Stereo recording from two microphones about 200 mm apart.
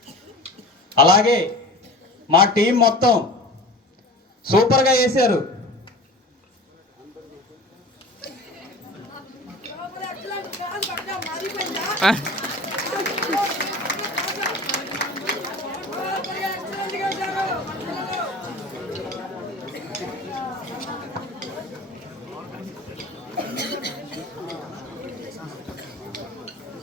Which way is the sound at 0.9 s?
50° left (ahead or behind).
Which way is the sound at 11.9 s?
5° left (ahead or behind).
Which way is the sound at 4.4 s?
50° left (ahead or behind).